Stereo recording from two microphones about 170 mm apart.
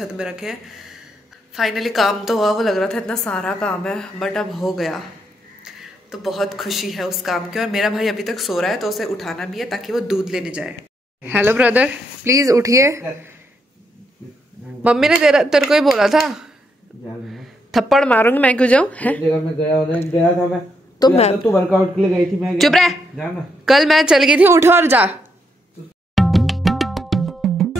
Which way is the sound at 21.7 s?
5° right (ahead or behind).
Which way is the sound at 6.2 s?
Centre (ahead or behind).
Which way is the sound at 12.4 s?
20° right (ahead or behind).